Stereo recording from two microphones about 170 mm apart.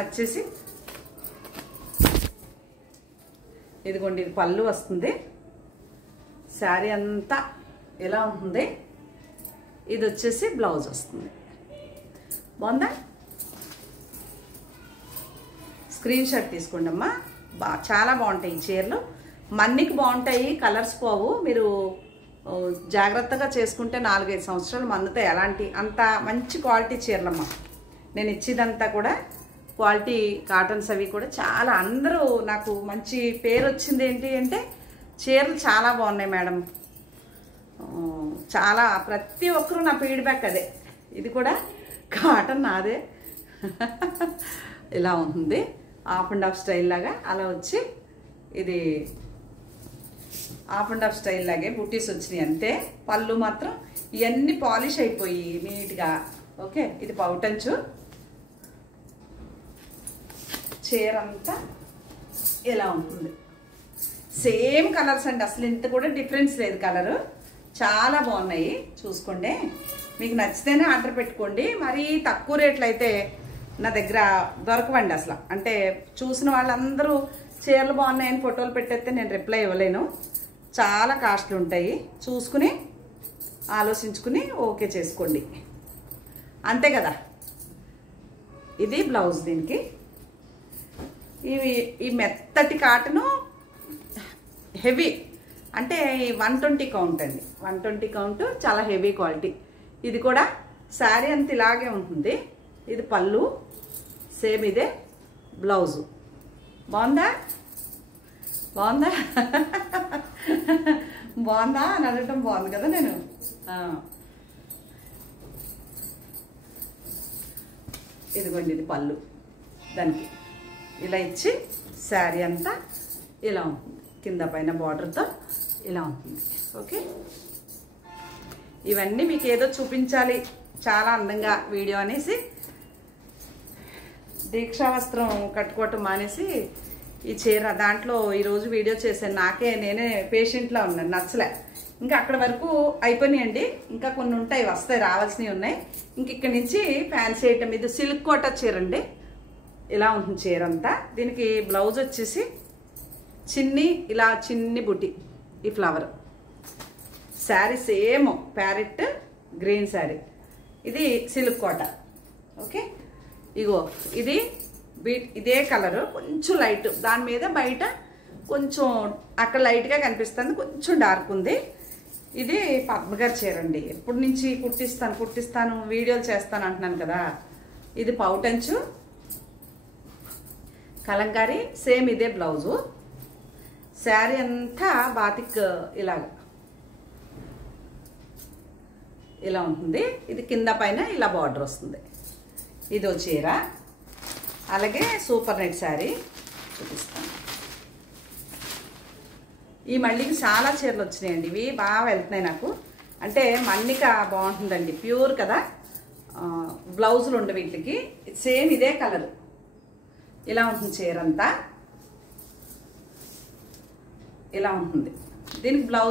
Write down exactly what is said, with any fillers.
వచ్చేసి ఇదిగోండి, ఇది పళ్ళు వస్తుంది. శారీ అంతా ఎలా ఉంటుంది. ఇది వచ్చేసి బ్లౌజ్ వస్తుంది. బాగుందా? స్క్రీన్ షాట్ తీసుకోండి అమ్మా. బా చాలా బాగుంటాయి ఈ చీరలు. మన్నికి బాగుంటాయి, కలర్స్ పోవు. మీరు జాగ్రత్తగా చేసుకుంటే నాలుగైదు సంవత్సరాలు మన్నుతాయి. అలాంటి అంత మంచి క్వాలిటీ చీరలమ్మా. నేను ఇచ్చేదంతా కూడా క్వాలిటీ కాటన్స్ అవి కూడా చాలా. అందరూ నాకు మంచి పేరు వచ్చింది ఏంటి అంటే చీరలు చాలా బాగున్నాయి మేడం. చాలా ప్రతి ఒక్కరూ నా ఫీడ్బ్యాక్ అదే. ఇది కూడా కాటన్ నాదే. ఇలా ఉంటుంది, హాఫ్ అండ్ హాఫ్ స్టైల్ లాగా. అలా వచ్చి ఇది హాఫ్ అండ్ హాఫ్ స్టైల్ లాగే బుట్టీస్ వచ్చినాయి అంతే. పళ్ళు మాత్రం ఇవన్నీ పాలిష్ అయిపోయి నీట్గా. ఓకే, ఇది పౌటంచు. చీర అంతా ఎలా ఉంటుంది. సేమ్ కలర్స్ అండి, అసలు ఇంత కూడా డిఫరెన్స్ లేదు. కలరు చాలా బాగున్నాయి. చూసుకోండి, మీకు నచ్చితేనే ఆర్డర్ పెట్టుకోండి. మరీ తక్కువ రేట్లు అయితే నా దగ్గర దొరకవండి అసలు. అంటే చూసిన వాళ్ళందరూ చీరలు బాగున్నాయని ఫోటోలు పెట్టేస్తే నేను రిప్లై ఇవ్వలేను. చాలా కాస్ట్లు ఉంటాయి. చూసుకుని ఆలోచించుకుని ఓకే చేసుకోండి, అంతే కదా. ఇది బ్లౌజ్. దీనికి ఇవి ఈ మెత్తటి కాటను హెవీ అంటే వన్ ట్వంటీ కౌంట్ అండి. వన్ ట్వంటీ కౌంట్ చాలా హెవీ క్వాలిటీ. ఇది కూడా శారీ అంత ఇలాగే ఉంటుంది. ఇది పళ్ళు సేమ్, ఇదే బ్లౌజు. బాగుందా? బాగుందా? బాగుందా అని అడగటం బాగుంది కదా. నేను ఇదిగోండి, ఇది పళ్ళు. దానికి ఇలా ఇచ్చి శారీ అంతా ఇలా ఉంటుంది. కింద పైన బార్డర్తో ఇలా ఉంటుంది. ఓకే, ఇవన్నీ మీకు ఏదో చూపించాలి చాలా అందంగా వీడియో అనేసి దీక్షా వస్త్రం కట్టుకోవటం మానేసి ఈ చీర దాంట్లో ఈరోజు వీడియో చేశాను. నాకే నేనే పేషెంట్లా ఉన్నాను, నచ్చలే. ఇంకా అక్కడ వరకు అయిపోయినాయండి. ఇంకా కొన్ని ఉంటాయి, వస్తాయి, రావాల్సినవి ఉన్నాయి. ఇంక ఇక్కడి నుంచి ఫ్యాన్సీ ఐటమ్. ఇది సిల్క్ కోట చీర అండి. ఇలా ఉంటుంది చీర అంతా. దీనికి బ్లౌజ్ వచ్చేసి చిన్ని ఇలా చిన్ని బుట్టి, ఈ flower. Sari same parrot green sari. ఇది సిల్క్ కోట. ఓకే, ఇగో ఇది బీట్, ఇదే కలరు కొంచెం లైట్. దాని మీద బయట కొంచెం అక్కడ లైట్గా కనిపిస్తుంది, కొంచెం డార్క్ ఉంది. ఇది పద్మగారి చీర అండి. ఎప్పటి నుంచి కుట్టిస్తాను కుట్టిస్తాను వీడియోలు చేస్తాను అంటున్నాను కదా. ఇది పౌటంచు కలంకారీ, సేమ్ ఇదే బ్లౌజు. శారీ అంతా బాతిక్ ఇలాగ ఇలా ఉంటుంది. ఇది కింద పైన ఇలా బార్డర్ వస్తుంది. ఇదో చీర. అలాగే సూపర్ నెట్ శారీ చూపిస్తాను. ఈ మళ్ళీకి చాలా చీరలు వచ్చినాయండి. ఇవి బాగా వెళ్తున్నాయి నాకు. అంటే మన్నిక బాగుంటుందండి, ప్యూర్ కదా. బ్లౌజులు ఉండే వీటికి సేమ్ ఇదే కలర్. ఇలా ఉంటుంది చీర అంతా, ఇలా ఉంటుంది. దీనికి బ్లౌజ్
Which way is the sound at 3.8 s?
5° right (ahead or behind).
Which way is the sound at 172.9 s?
5° left (ahead or behind).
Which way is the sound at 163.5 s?
5° right (ahead or behind).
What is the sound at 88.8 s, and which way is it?
Speech, centre (ahead or behind).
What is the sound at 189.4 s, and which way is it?
A woman's voice, 5° right (ahead or behind).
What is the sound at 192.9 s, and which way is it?
A woman's voice, centre (ahead or behind).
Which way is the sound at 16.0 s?
5° right (ahead or behind).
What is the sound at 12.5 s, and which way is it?
A woman's voice, 10° right (ahead or behind).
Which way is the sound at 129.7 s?
5° right (ahead or behind).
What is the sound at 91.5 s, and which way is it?
A woman's voice, 15° right (ahead or behind).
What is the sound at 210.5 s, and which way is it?
A woman's voice, centre (ahead or behind).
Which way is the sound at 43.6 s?
Centre (ahead or behind).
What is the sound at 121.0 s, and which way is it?
A woman's voice, centre (ahead or behind).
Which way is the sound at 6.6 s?
10° right (ahead or behind).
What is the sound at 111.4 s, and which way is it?
A woman's voice, 5° left (ahead or behind).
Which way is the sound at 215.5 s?
15° left (ahead or behind).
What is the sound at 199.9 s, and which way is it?
A woman's voice, centre (ahead or behind).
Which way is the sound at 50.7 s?
Centre (ahead or behind).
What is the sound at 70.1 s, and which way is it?
A woman's voice, 5° right (ahead or behind).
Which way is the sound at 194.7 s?
Centre (ahead or behind).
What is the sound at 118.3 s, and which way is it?
A woman's voice, centre (ahead or behind).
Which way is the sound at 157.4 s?
5° right (ahead or behind).